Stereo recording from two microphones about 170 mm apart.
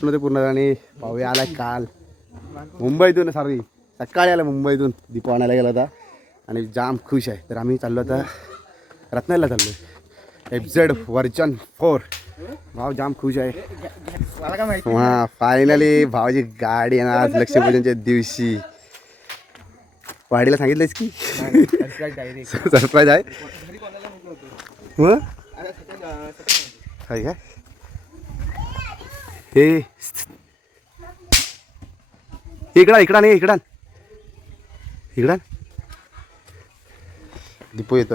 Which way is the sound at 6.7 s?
5° right (ahead or behind).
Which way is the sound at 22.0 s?
10° right (ahead or behind).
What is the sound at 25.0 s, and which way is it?
Speech, 35° right (ahead or behind).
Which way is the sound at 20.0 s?
15° left (ahead or behind).